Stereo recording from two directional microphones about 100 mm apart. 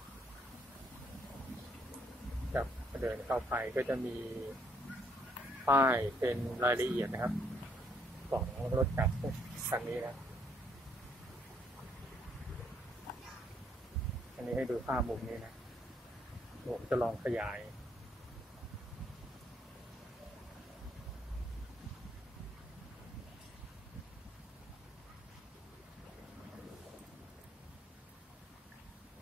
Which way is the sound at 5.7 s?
25° right (ahead or behind).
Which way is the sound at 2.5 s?
20° right (ahead or behind).